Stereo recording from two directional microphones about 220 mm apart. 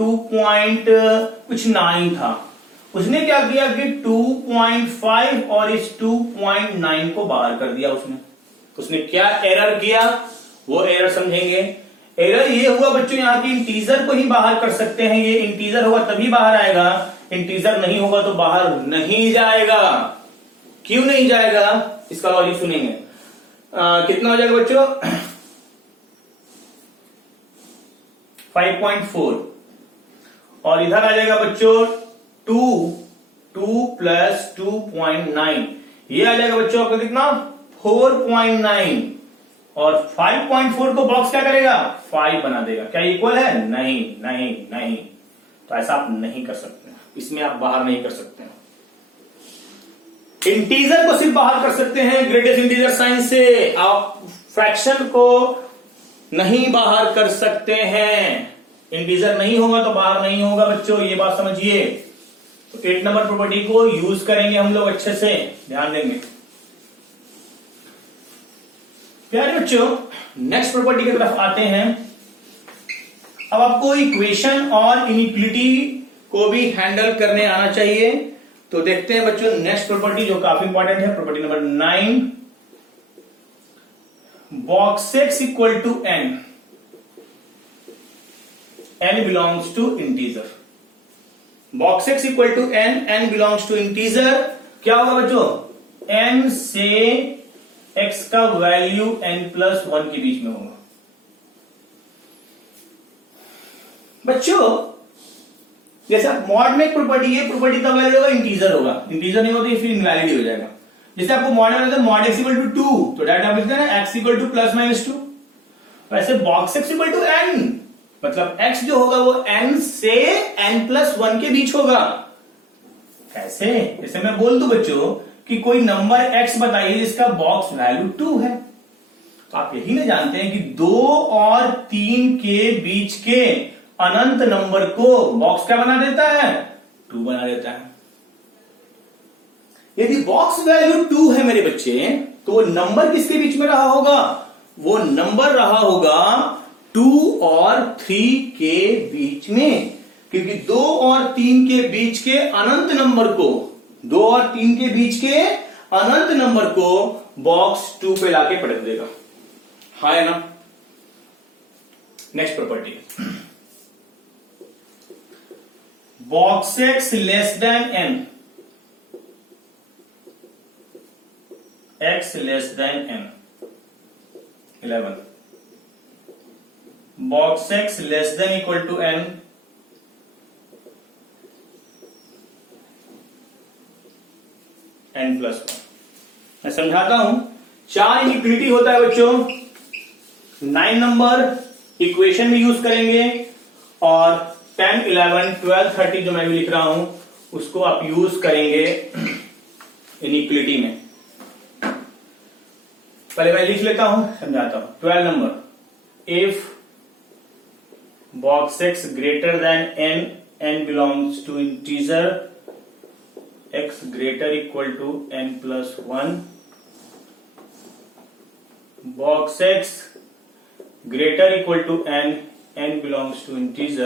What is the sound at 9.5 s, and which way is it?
A man's voice, 30° right (ahead or behind).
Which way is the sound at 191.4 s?
15° left (ahead or behind).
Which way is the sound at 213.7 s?
Centre (ahead or behind).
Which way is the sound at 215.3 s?
Centre (ahead or behind).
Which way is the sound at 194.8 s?
Centre (ahead or behind).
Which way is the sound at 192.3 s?
Centre (ahead or behind).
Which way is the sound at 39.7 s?
Centre (ahead or behind).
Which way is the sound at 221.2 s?
Centre (ahead or behind).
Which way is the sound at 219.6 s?
5° right (ahead or behind).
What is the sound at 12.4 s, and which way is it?
A man's voice, centre (ahead or behind).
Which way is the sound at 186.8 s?
Centre (ahead or behind).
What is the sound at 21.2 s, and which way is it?
Speech, 15° right (ahead or behind).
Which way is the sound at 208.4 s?
Centre (ahead or behind).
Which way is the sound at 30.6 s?
Centre (ahead or behind).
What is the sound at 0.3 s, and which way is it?
Speech, centre (ahead or behind).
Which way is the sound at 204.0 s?
Centre (ahead or behind).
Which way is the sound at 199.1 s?
Centre (ahead or behind).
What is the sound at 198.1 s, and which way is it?
Speech, 15° right (ahead or behind).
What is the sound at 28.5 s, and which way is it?
Speech, centre (ahead or behind).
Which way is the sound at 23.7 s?
15° right (ahead or behind).